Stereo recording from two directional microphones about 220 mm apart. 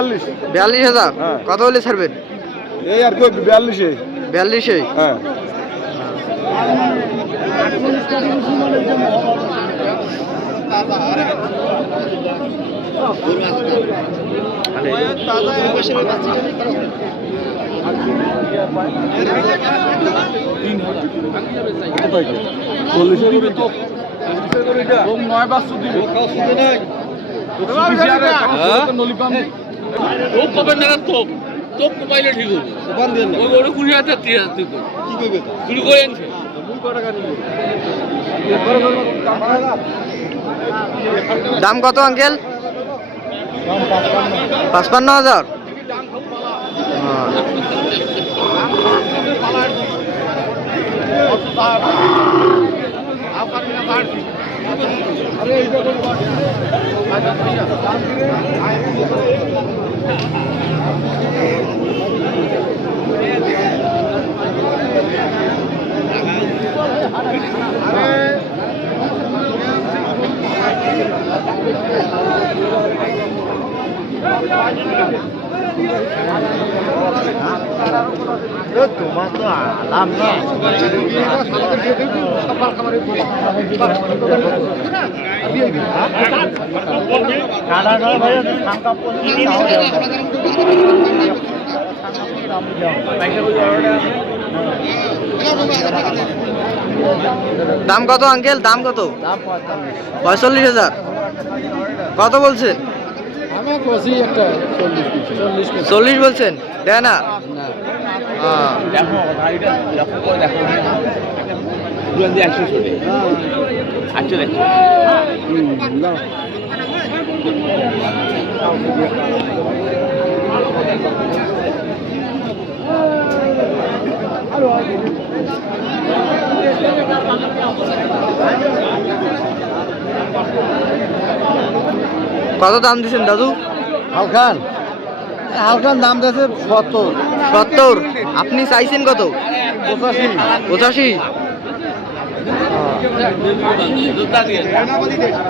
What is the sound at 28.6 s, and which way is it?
Speech, 25° left (ahead or behind).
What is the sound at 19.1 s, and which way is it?
Speech, 55° left (ahead or behind).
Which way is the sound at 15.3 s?
20° left (ahead or behind).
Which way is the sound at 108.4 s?
30° left (ahead or behind).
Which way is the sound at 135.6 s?
25° left (ahead or behind).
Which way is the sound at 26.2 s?
50° left (ahead or behind).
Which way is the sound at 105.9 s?
30° left (ahead or behind).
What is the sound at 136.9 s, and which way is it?
Speech, 40° left (ahead or behind).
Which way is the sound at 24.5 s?
55° left (ahead or behind).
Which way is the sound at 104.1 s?
30° left (ahead or behind).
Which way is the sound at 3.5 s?
15° left (ahead or behind).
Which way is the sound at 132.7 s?
20° left (ahead or behind).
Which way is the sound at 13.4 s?
55° left (ahead or behind).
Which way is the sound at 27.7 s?
5° left (ahead or behind).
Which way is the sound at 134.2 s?
20° left (ahead or behind).